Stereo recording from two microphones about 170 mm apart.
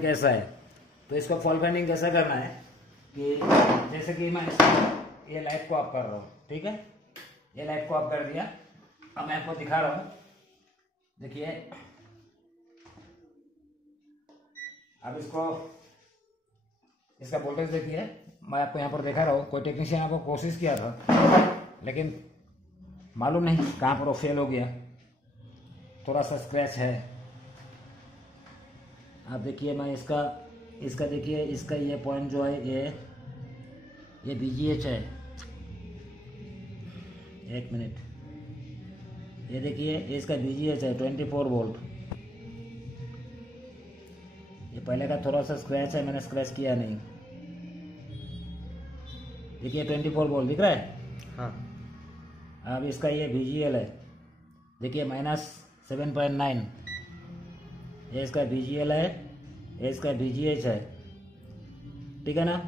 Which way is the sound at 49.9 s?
10° left (ahead or behind).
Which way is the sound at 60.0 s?
10° right (ahead or behind).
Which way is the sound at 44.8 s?
20° left (ahead or behind).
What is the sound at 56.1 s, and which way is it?
A man's voice, centre (ahead or behind).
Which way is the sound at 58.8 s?
20° left (ahead or behind).